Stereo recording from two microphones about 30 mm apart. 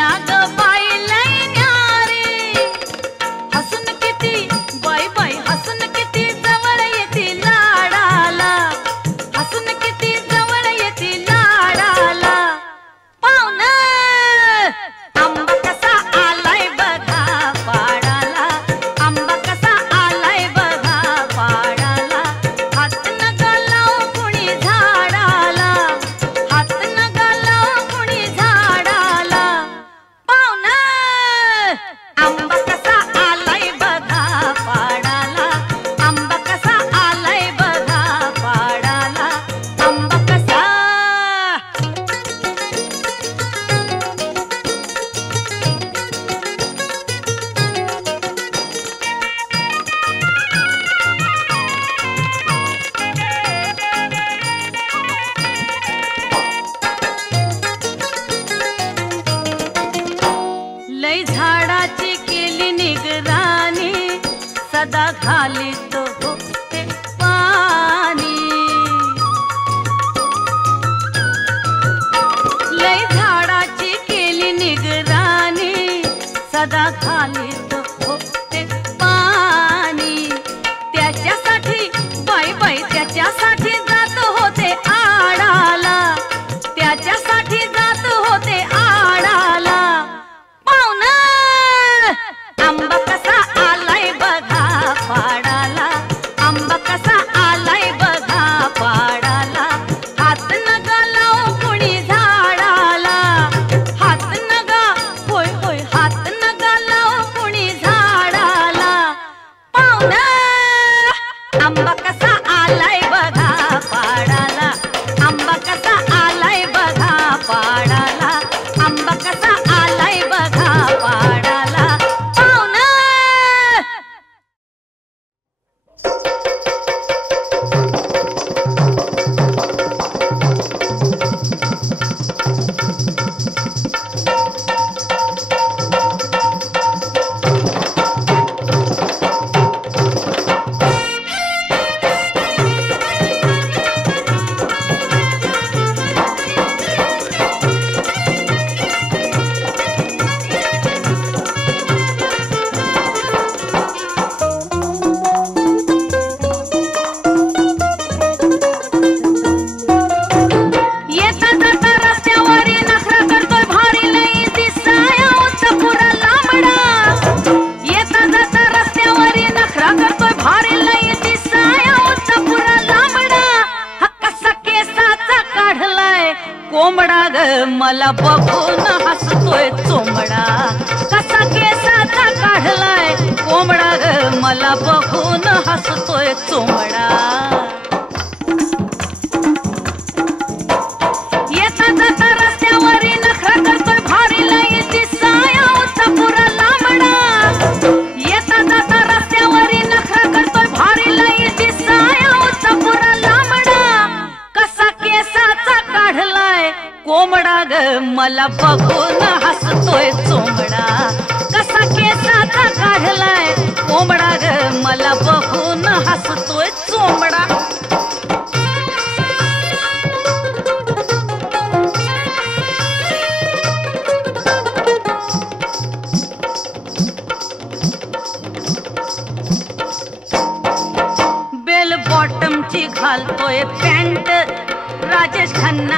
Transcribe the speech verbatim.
सदा खाली तो होते पानी लय झाडाची केली निगराणी सदा खाली तो होते पाणी त्याच्यासाठी बाई बाई त्याच्यासाठी जात होते आडाला त्याच्यासाठी जात होते आडाला पाहुणा आंबा कसा आलाय बघा पाडाला आंबा कसा आलाय बघा पाडाला हात नगा लाव कुणी झाडाला हात नगा होय होय हात नगा लाव कुणी झाडाला पाहुणा आंबा कसा आलाय बघा पाडाला आंबा कसा आलाय बघा पाडाला आंबा कसा आलाय बघा पाडाला पाहुणा कोंबडा ग मला बघून हसतोय चोंबडा कसा केसाचा काढलाय कोंबडा ग मला बघून हसतोय चोंबडा येता जाता रस्त्यावरी नखरा करतोय भारी लई दिसाया होता पुरा लांबडा येता जाता रस्त्यावरी नखरा करतोय भारी लई दिसाया होता पुरा लांबडा कसा केसाचा काढलाय कोंबडा ग मला बघून हसतोय चोंबडा कसा केसाचा काढलाय कोंबडा ग मला बघून हसतोय चोंबडा बेल बॉटमची घालतोय पॅन्ट राजेश खन्ना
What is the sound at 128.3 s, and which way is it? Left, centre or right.
Tabla, right.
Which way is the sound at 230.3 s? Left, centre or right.
Right.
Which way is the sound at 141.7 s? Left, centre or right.
Right.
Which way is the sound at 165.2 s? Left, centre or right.
Right.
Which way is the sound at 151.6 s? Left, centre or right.
Right.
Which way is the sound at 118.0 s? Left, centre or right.
Centre.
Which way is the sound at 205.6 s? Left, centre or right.
Right.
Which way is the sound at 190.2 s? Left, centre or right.
Right.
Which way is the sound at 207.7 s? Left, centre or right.
Right.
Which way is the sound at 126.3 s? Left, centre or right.
Right.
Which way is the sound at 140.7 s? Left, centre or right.
Right.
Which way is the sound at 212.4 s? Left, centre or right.
Right.